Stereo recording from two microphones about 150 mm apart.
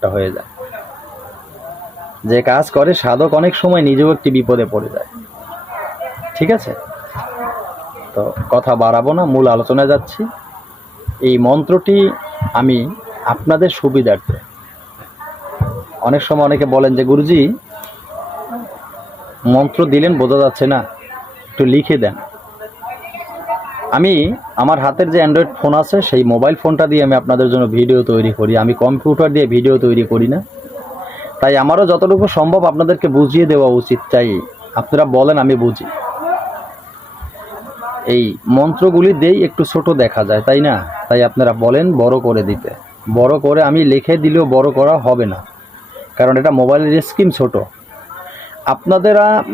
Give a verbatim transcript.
হয়ে যায়। যে কাজ করে সাধক অনেক সময় নিজেও একটি বিপদে পড়ে যায়। ঠিক আছে, তো কথা বাড়াবো না, মূল আলোচনায় যাচ্ছি। এই মন্ত্রটি আমি আপনাদের সুবিধার্থে, অনেক সময় অনেকে বলেন যে গুরুজি মন্ত্র দিলেন বোঝা যাচ্ছে না, একটু লিখে দেন। আমি আমার হাতের যে অ্যান্ড্রয়েড ফোন আছে সেই মোবাইল ফোনটা দিয়ে আমি আপনাদের জন্য ভিডিও তৈরি করি, আমি কম্পিউটার দিয়ে ভিডিও তৈরি করি না। তাই আমারও যতটুকু সম্ভব আপনাদেরকে বুঝিয়ে দেওয়া উচিত, তাই আপনারা বলেন আমি বুঝি। এই মন্ত্রগুলি দেই একটু ছোট দেখা যায়, তাই না? তাই আপনারা বলেন বড় করে দিতে। বড় করে আমি লিখে দিলেও বড় করা হবে না, কারণ এটা মোবাইলের স্ক্রিন ছোট। আপনারা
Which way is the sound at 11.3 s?
10° right (ahead or behind).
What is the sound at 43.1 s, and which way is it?
Speech, centre (ahead or behind).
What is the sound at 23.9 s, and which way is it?
Speech, 20° right (ahead or behind).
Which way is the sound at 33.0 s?
20° right (ahead or behind).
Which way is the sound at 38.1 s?
20° right (ahead or behind).